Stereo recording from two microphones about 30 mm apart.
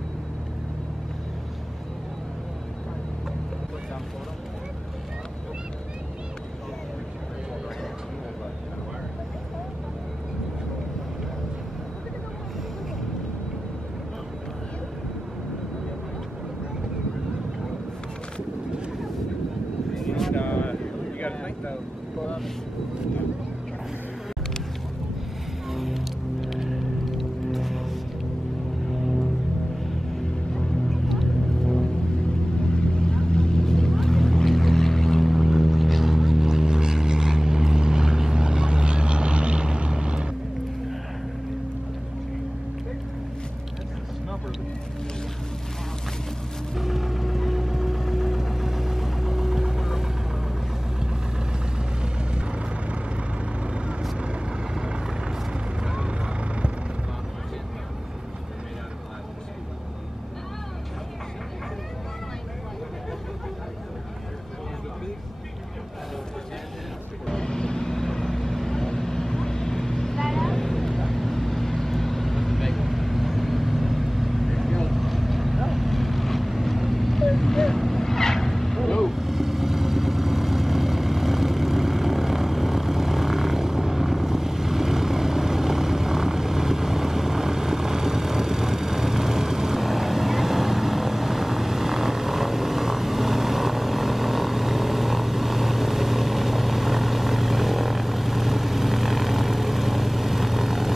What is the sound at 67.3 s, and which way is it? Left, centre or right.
Vehicle, left.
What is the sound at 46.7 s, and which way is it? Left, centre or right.
Music, centre.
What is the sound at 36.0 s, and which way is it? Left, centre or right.
Vehicle, centre.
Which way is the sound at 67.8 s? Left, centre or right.
Centre.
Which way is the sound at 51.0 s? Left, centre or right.
Right.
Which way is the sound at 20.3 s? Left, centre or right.
Left.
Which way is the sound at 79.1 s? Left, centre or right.
Centre.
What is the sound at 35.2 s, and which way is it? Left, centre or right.
Boat, centre.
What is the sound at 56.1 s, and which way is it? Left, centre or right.
Vehicle, right.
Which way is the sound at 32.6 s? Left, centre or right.
Left.